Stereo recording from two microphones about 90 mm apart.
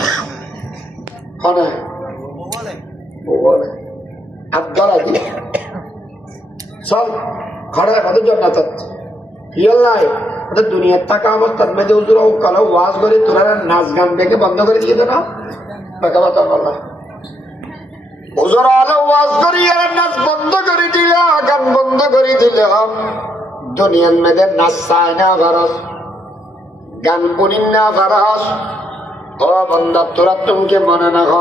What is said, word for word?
হয় নাই? আপনার আজি চল খড়া কত জন্নাত ইয়াল্লাই ওটা দুনিয়ার থাকা অবস্থার মধ্যে হুজুরা কালো ওয়াজ করে তোরা নাচ গান দেখে বন্ধ করে দিয়ে দে না কথা কথা বললা হুজুরা আলো ওয়াজ করি আর নাচ বন্ধ করে দিল গান বন্ধ করে দিল দুনিয়ার মধ্যে নাচ চায় না ভারত গান বলিন না ভারত ও বন্ধা তোরা তুমি মনে না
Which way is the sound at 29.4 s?
20° left (ahead or behind).